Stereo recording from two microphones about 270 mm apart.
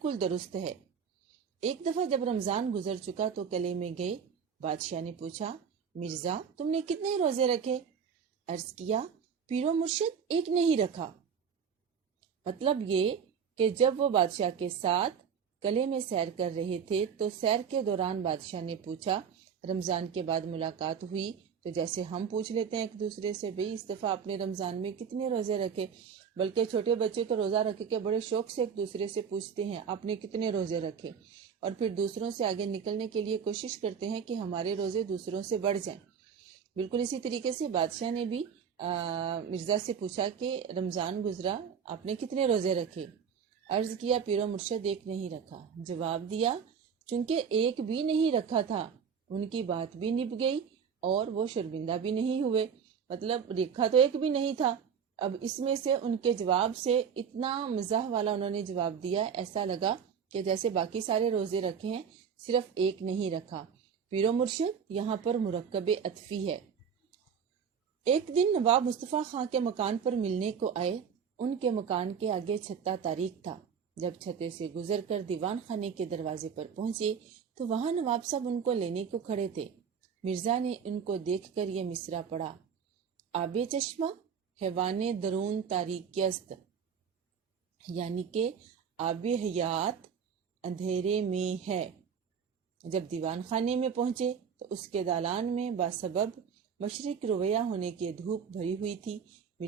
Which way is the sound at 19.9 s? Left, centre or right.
Right.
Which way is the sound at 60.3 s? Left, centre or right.
Right.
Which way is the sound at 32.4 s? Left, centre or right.
Centre.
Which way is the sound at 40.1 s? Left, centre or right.
Centre.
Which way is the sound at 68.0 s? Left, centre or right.
Right.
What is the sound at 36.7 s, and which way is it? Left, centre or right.
Speech, centre.